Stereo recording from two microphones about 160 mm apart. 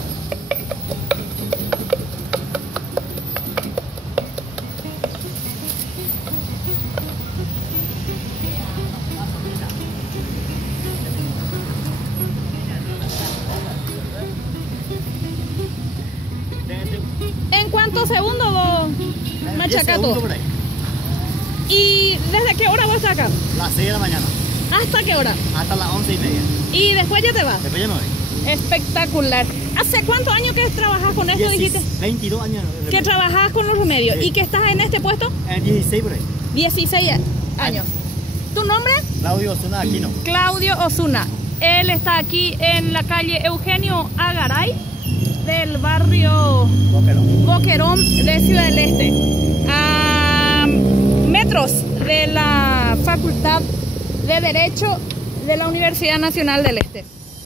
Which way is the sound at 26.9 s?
40° left (ahead or behind).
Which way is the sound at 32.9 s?
40° left (ahead or behind).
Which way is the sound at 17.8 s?
30° left (ahead or behind).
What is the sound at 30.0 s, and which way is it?
Speech, 35° left (ahead or behind).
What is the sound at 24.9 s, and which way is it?
Speech, 35° left (ahead or behind).